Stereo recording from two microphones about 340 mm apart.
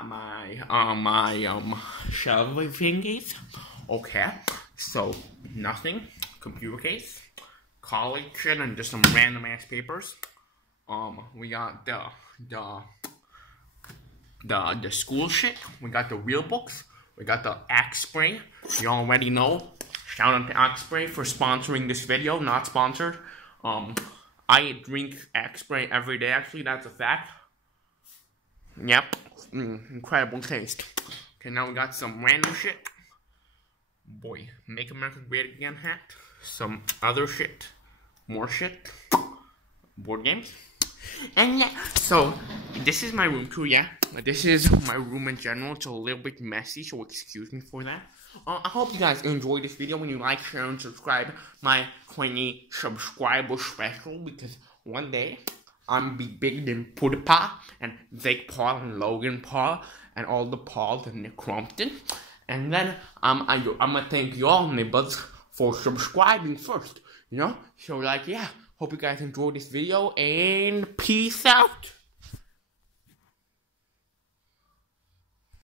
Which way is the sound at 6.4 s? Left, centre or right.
Centre.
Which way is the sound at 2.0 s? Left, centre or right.
Left.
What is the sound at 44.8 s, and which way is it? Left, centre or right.
Speech, centre.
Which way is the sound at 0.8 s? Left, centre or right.
Centre.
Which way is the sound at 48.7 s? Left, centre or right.
Centre.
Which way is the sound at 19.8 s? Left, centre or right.
Centre.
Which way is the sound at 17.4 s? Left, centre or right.
Centre.